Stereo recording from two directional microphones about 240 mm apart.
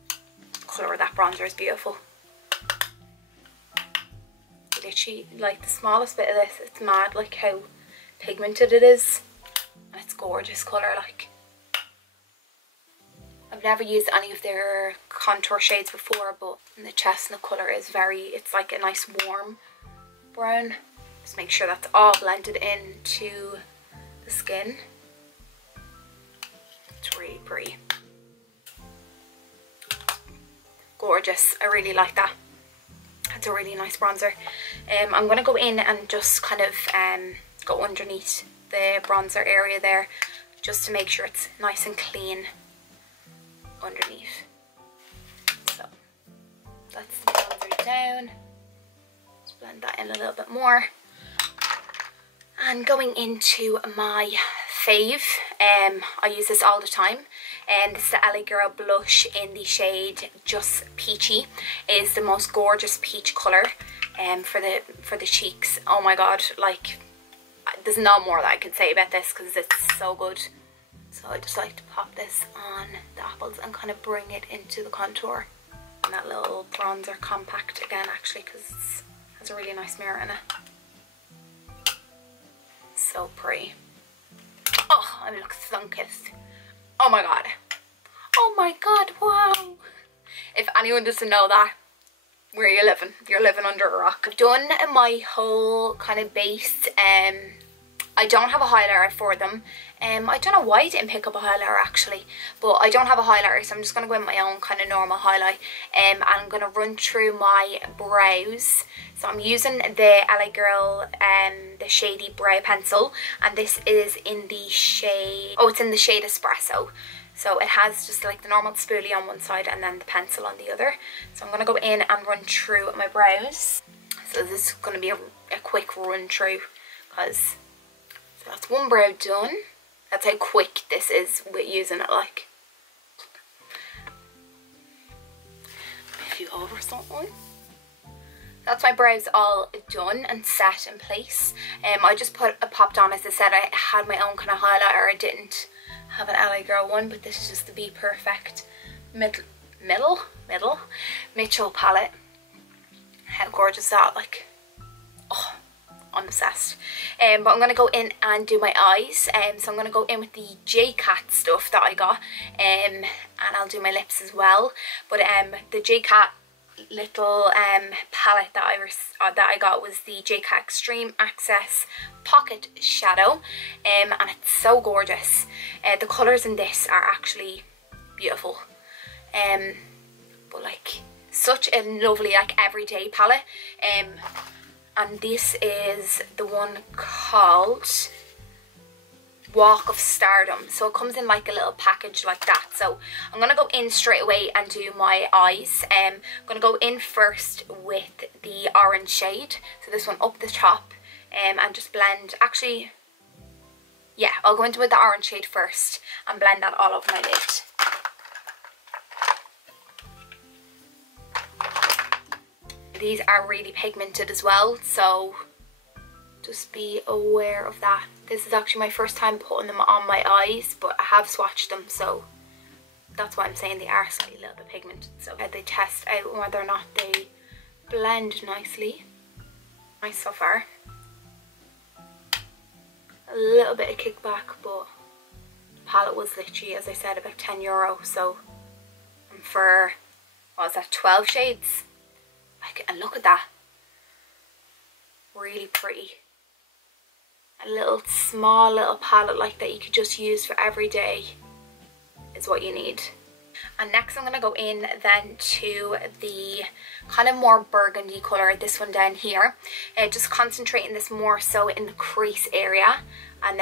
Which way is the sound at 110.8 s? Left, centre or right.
Right.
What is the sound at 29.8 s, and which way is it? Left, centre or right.
Computer keyboard, centre.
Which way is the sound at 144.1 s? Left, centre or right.
Centre.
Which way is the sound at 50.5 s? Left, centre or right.
Centre.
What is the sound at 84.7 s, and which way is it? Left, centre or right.
Speech, centre.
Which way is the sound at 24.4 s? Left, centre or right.
Centre.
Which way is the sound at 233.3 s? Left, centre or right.
Centre.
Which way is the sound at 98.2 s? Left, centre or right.
Centre.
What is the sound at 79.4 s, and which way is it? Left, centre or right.
Speech, centre.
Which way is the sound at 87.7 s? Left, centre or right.
Centre.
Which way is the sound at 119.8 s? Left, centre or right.
Centre.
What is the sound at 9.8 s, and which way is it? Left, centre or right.
Music, centre.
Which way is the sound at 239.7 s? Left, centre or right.
Centre.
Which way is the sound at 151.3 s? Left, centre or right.
Centre.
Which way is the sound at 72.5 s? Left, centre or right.
Centre.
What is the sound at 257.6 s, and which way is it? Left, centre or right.
A child's voice, centre.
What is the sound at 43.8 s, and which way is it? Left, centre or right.
Speech, centre.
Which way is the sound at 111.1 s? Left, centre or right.
Centre.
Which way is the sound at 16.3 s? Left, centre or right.
Right.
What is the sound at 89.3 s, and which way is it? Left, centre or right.
A woman's voice, centre.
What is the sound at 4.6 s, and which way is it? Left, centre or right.
Speech, centre.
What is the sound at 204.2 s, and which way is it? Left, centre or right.
A woman's voice, centre.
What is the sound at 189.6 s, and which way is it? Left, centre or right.
A woman's voice, centre.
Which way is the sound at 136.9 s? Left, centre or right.
Right.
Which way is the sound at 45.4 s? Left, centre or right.
Centre.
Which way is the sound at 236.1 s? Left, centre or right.
Centre.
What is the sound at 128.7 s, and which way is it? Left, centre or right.
Speech, centre.